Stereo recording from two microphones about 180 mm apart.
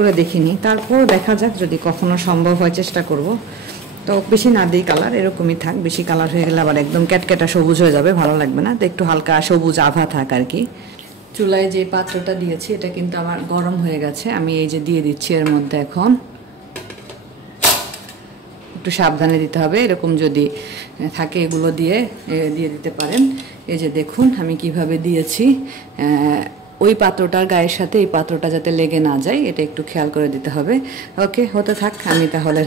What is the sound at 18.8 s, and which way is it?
Speech, 70° right (ahead or behind).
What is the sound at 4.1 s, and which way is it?
Speech, 60° right (ahead or behind).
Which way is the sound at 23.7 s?
60° right (ahead or behind).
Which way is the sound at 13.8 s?
65° right (ahead or behind).